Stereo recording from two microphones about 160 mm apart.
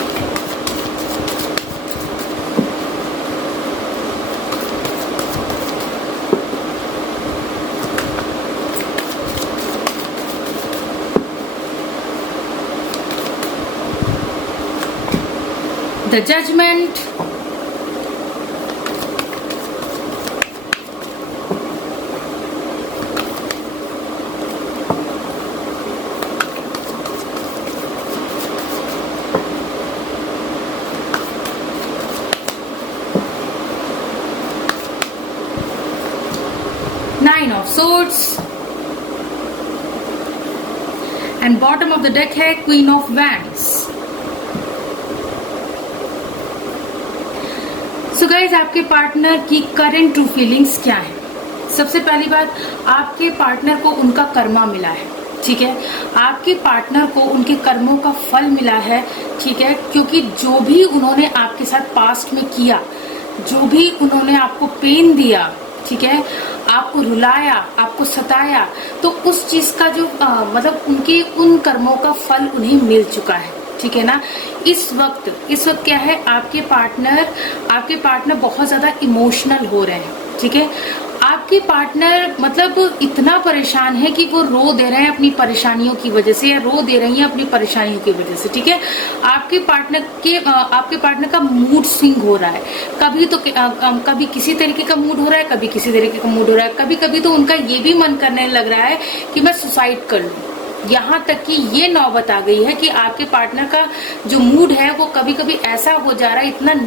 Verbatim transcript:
The Judgment, Nine of Swords, and bottom of the deck hai Queen of Wands. So guys, आपके partner की current true feelings क्या है? सबसे पहली बात, आपके पार्टनर को उनका कर्मा मिला है, ठीक है। आपके पार्टनर को उनके कर्मों का फल मिला है, ठीक है, क्योंकि जो भी उन्होंने आपके साथ पास्ट में किया, जो भी उन्होंने आपको पेन दिया, ठीक है, आपको रुलाया, आपको सताया, तो उस चीज का जो आ, मतलब उनके उन कर्मों का फल उन्हें मिल चुका है, ठीक है ना। इस वक्त इस वक्त क्या है, आपके पार्टनर आपके पार्टनर बहुत ज्यादा इमोशनल हो रहे हैं, ठीक है। आपके पार्टनर मतलब इतना परेशान है कि वो रो दे रहे हैं अपनी परेशानियों की वजह से, या रो दे रही हैं अपनी परेशानियों की वजह से, ठीक है। आपके पार्टनर के आपके पार्टनर का मूड स्विंग हो रहा है, कभी तो कभी किसी तरीके का मूड हो रहा है, कभी किसी तरीके का मूड हो रहा है, कभी कभी तो उनका ये भी मन करने लग रहा है कि मैं सुसाइड कर लूं। यहाँ तक कि ये नौबत आ गई है कि आपके पार्टनर का जो मूड है वो कभी कभी ऐसा हो जा रहा है, इतना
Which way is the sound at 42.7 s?
70° left (ahead or behind).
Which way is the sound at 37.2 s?
70° left (ahead or behind).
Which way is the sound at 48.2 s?
60° left (ahead or behind).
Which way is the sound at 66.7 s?
65° left (ahead or behind).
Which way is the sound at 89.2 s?
60° left (ahead or behind).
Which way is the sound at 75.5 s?
65° left (ahead or behind).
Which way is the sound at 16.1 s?
80° left.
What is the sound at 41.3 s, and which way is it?
A woman's voice, 70° left (ahead or behind).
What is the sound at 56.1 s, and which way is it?
A woman's voice, 65° left (ahead or behind).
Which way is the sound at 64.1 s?
65° left (ahead or behind).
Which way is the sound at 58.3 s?
60° left (ahead or behind).